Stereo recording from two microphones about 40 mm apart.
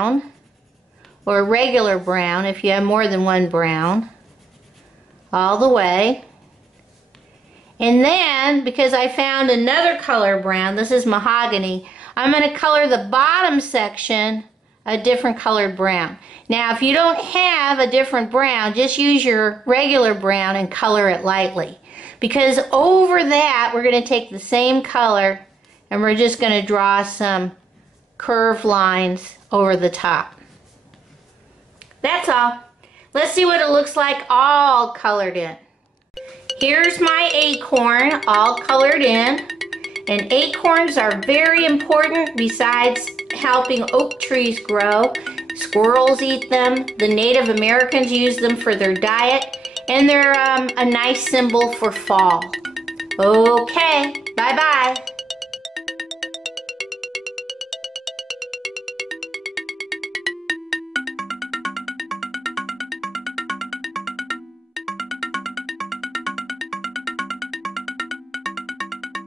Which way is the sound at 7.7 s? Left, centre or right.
Right.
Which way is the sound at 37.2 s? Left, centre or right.
Centre.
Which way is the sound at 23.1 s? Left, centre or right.
Right.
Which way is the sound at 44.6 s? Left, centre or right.
Centre.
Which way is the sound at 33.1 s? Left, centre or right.
Right.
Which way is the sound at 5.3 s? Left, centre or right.
Right.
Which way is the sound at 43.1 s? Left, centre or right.
Centre.